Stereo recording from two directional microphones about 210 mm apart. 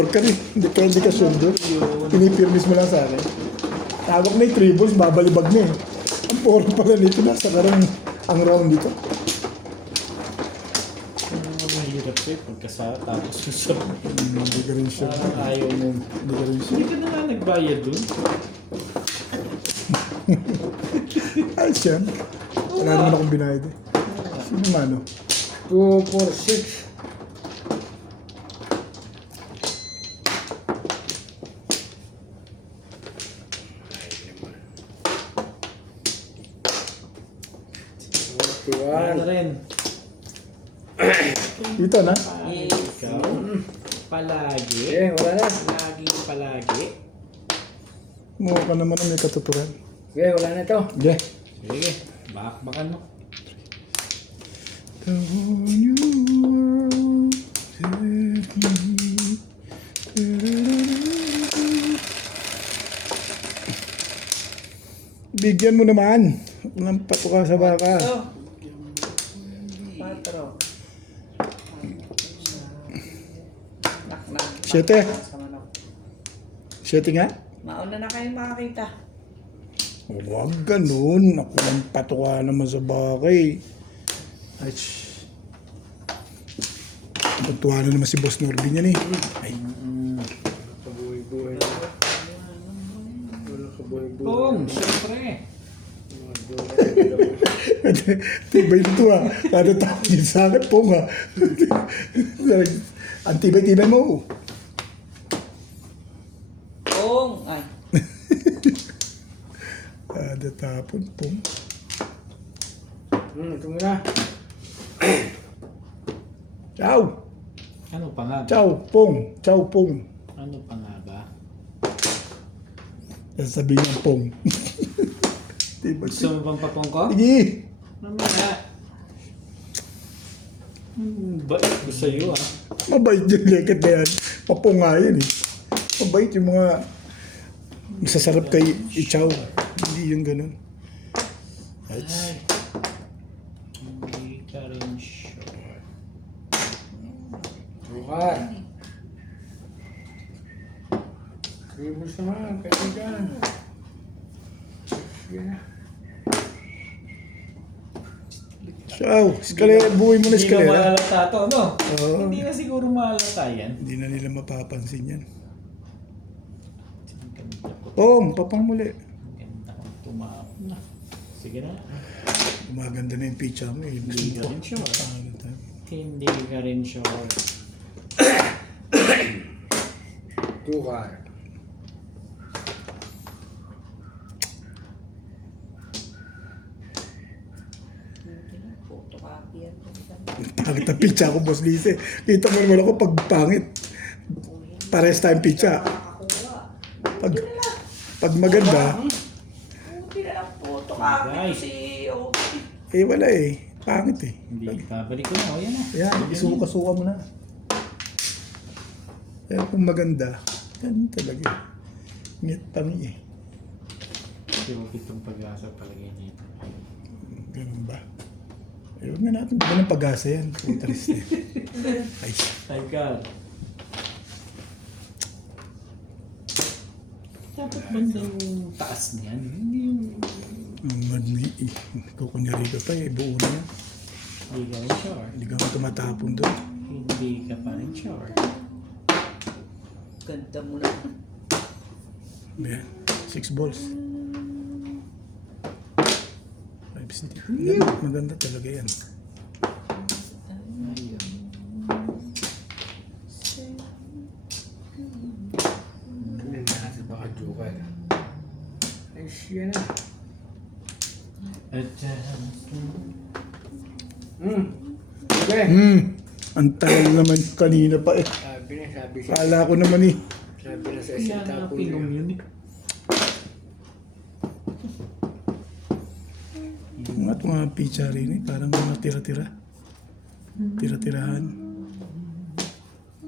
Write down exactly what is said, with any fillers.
Kani, depende ka sundo. Pinipirmis mo lang sa akin. Tawag na yung three balls, babalibag na eh. Ang poro pala nito, nasa karang ang round dito. Ano mahirap eh, pagkasara, tapos susap. Hindi ka rin siya. Ayaw mo. Hindi ka rin siya. Hindi ka na nga nagbayad dun. Ay siya. Wala naman akong binayad eh. Sino mano? two, four, six. Ano rin? Ito na? Ikaw? Palagi? Eh, wala na. Laging palagi? Mukha ka naman may katuturan. Sige, wala na ito. Sige. Sige, bakbakan mo. The whole new world take me. Bigyan mo naman. Walang patuka sa baka. Patro. Siyete. Siyete nga? Mauna na kayo makakita. Huwag ganun. Ako lang patuka naman sa bakay. Ay, shhh. Pagtuwa na naman si Boss Norby niyan eh. Ay. Kabuhay-buhay. Wala kabuhay-buhay. Kung, siyempre. Tibay nito ah. Ano tawag din sa akin po nga. Ang tibay-tibay mo. Pong! Ay. Ada tapon pong. Hmm, ito muna. Ciao! Ano pa nga ba? Ciao pong! Ciao pong! Ano pa nga ba? Sasabihin niya pong. Gusto mo bang papong ko? Sige! Mamaya. Hmm, bait ko sa'yo ah. Mabait yung leket na yan. Papong nga yan eh. Mabait yung mga masasarap kay Ichaw. Hindi yung ganun. Ay. Hindi ka rin sure. Bukan. Tribus naman, kaibigan. Yeah. Ciao, skale, buhay mo na eskalera. Hindi na mahalata ito, no? Oo. Hindi na siguro mahalata yan. Hindi na nila mapapansin yan. Pong, papang muli. Ganda kong tumahap na. Sige na. Gumaganda na yung pizza mo. Hindi ka rin sure. Hindi ka rin sure. Two card. Pangit ang pizza ko, Boss Lise. Kita mo naman ako pag pangit. Pares tayong pizza. Pag, pag maganda. Hindi na lang po. Tukapit si Oki. Eh wala eh. Pangit eh. Hindi. Babalik ko na. O yan na. Yan. Isuka-suka mo na. Pero kung maganda, yan talaga eh. Ngit pami eh. Si Oki itong pag-asa palagay dito. Ganun ba? Ayaw nga natin, ba ng pag-asa yan? Triste. Ay. Thank God. Dapat bandang taas niyan. Hindi yung... Kukunyari ka pa eh, buo na yan. Hindi ka rin sure. Hindi ka tumatapon doon. Hindi ka pa rin sure. Ganda mo na. Ayan, six balls. Maganda, maganda talaga yan. Baka joker. Ay siya na. Hmm. Okay. Hmm. Ang tagal naman kanina pa eh. Sabi na, sabi siya. Kala ko naman eh. Sabi na sa isang tapo yun. At mga pizza rin eh, parang mga tira-tira. Tira-tirahan.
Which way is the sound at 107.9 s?
55° left (ahead or behind).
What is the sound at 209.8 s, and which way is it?
Speech, 55° left (ahead or behind).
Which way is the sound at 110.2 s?
55° left (ahead or behind).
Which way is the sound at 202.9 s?
45° left (ahead or behind).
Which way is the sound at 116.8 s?
55° left (ahead or behind).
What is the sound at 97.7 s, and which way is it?
Speech, 55° left (ahead or behind).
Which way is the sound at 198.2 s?
50° left (ahead or behind).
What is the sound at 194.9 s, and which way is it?
Speech, 45° left (ahead or behind).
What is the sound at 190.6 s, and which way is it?
Speech, 45° left (ahead or behind).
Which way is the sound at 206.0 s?
55° left (ahead or behind).